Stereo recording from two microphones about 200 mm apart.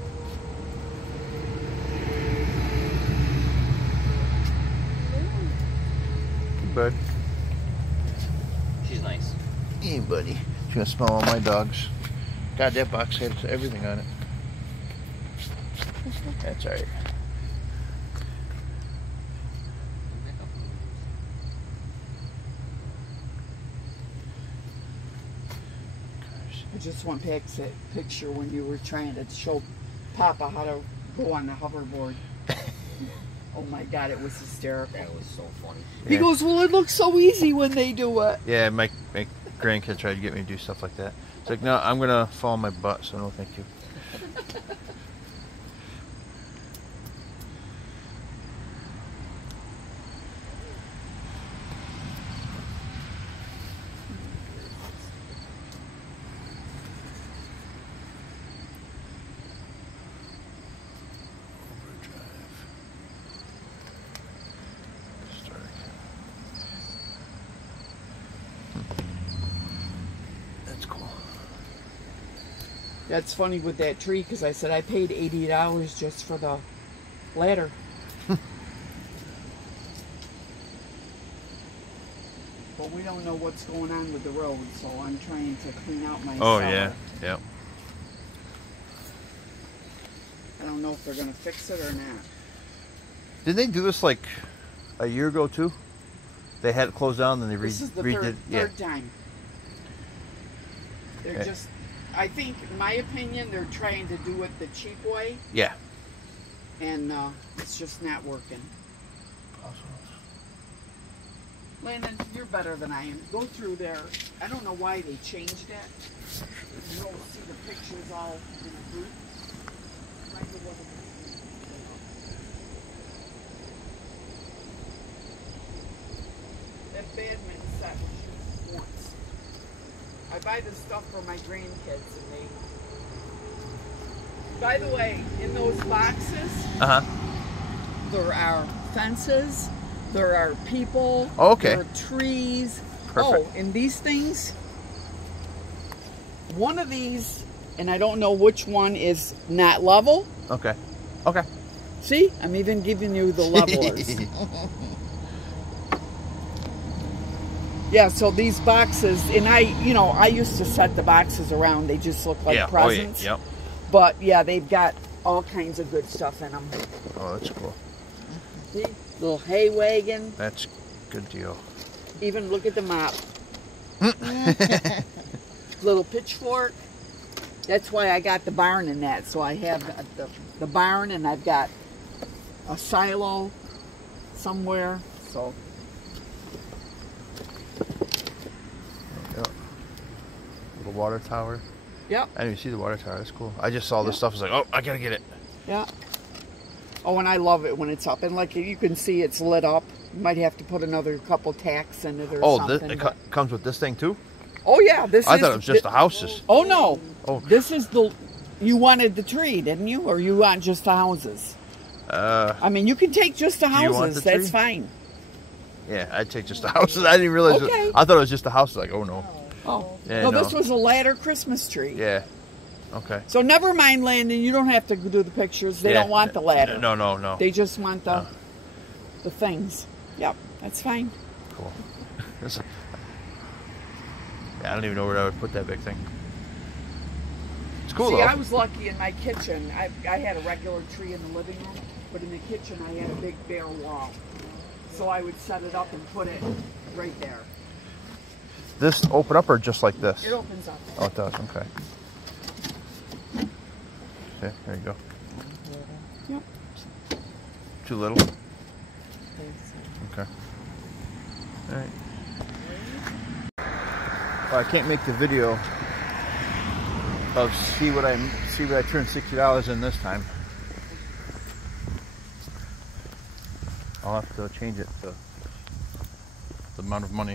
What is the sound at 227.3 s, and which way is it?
Speech, 35° right (ahead or behind).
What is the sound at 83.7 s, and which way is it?
Speech, 50° left (ahead or behind).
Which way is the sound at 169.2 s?
Centre (ahead or behind).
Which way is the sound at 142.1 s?
65° left (ahead or behind).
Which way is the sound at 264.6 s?
20° right (ahead or behind).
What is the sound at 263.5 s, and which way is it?
Vehicle, 65° left (ahead or behind).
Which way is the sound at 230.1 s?
35° right (ahead or behind).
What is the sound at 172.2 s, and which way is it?
Speech, 15° right (ahead or behind).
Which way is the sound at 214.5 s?
40° right (ahead or behind).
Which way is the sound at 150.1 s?
5° right (ahead or behind).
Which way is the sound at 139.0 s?
70° left (ahead or behind).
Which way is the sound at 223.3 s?
40° right (ahead or behind).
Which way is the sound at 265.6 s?
55° left (ahead or behind).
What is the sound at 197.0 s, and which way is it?
Speech, 35° right (ahead or behind).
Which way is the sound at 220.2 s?
40° right (ahead or behind).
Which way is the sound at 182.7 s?
30° right (ahead or behind).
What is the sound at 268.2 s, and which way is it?
Speech, 50° right (ahead or behind).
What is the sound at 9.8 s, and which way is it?
Vehicle, 5° right (ahead or behind).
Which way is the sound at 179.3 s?
15° right (ahead or behind).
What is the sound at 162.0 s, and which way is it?
Speech, 15° right (ahead or behind).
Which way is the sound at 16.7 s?
15° left (ahead or behind).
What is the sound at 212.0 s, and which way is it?
Speech, 5° left (ahead or behind).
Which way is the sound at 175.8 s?
30° right (ahead or behind).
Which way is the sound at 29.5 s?
45° left (ahead or behind).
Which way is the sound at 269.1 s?
10° right (ahead or behind).